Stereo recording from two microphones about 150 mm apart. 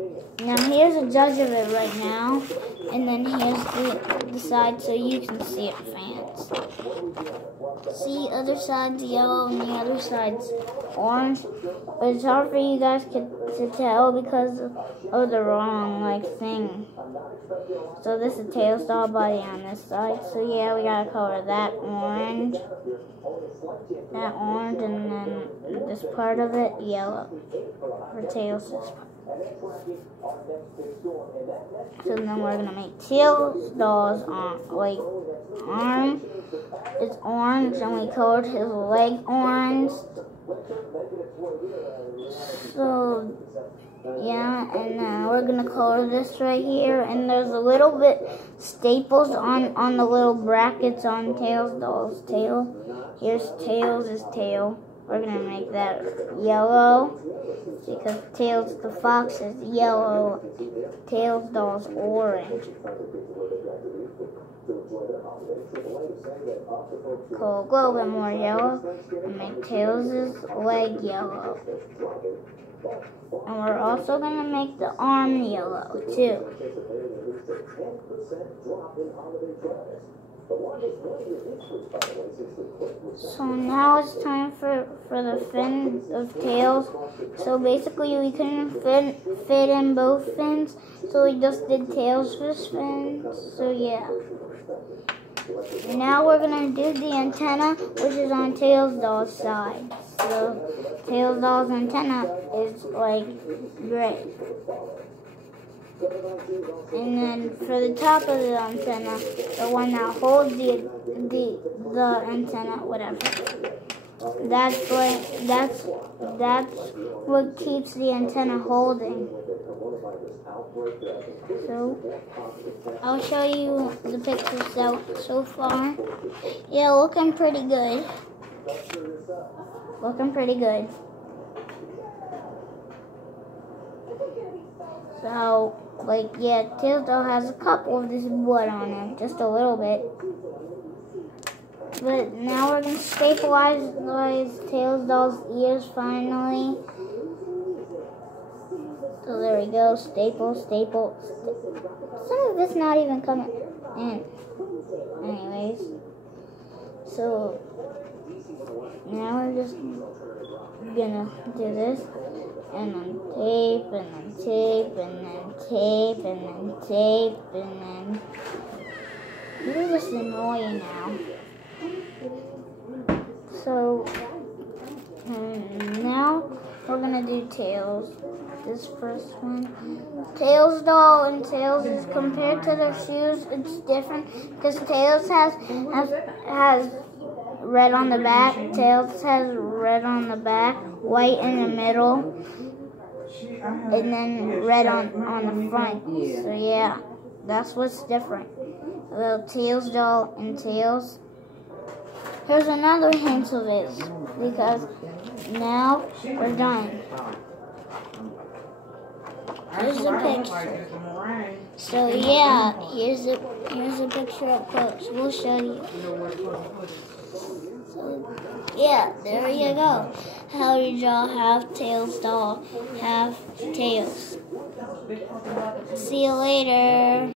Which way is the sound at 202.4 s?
25° left (ahead or behind).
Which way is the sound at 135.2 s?
15° left (ahead or behind).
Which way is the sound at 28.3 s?
15° left (ahead or behind).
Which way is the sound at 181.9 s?
20° left (ahead or behind).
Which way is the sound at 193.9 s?
20° left (ahead or behind).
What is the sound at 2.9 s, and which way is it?
Speech, 30° left (ahead or behind).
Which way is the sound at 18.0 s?
15° left (ahead or behind).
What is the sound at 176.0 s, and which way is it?
A woman's voice, 25° left (ahead or behind).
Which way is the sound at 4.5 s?
35° left (ahead or behind).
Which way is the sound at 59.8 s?
10° left (ahead or behind).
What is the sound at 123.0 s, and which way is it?
Speech, 30° left (ahead or behind).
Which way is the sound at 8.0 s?
30° left (ahead or behind).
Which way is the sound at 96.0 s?
10° left (ahead or behind).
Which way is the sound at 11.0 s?
15° left (ahead or behind).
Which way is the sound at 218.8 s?
45° left (ahead or behind).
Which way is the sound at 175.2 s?
20° left (ahead or behind).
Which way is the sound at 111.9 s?
15° left (ahead or behind).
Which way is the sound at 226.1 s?
35° left (ahead or behind).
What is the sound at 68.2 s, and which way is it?
A woman's voice, 15° left (ahead or behind).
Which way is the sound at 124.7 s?
30° left (ahead or behind).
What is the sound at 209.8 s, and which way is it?
A child's voice, 40° left (ahead or behind).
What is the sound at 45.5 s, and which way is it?
Speech, 15° left (ahead or behind).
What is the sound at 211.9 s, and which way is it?
A child's voice, 30° left (ahead or behind).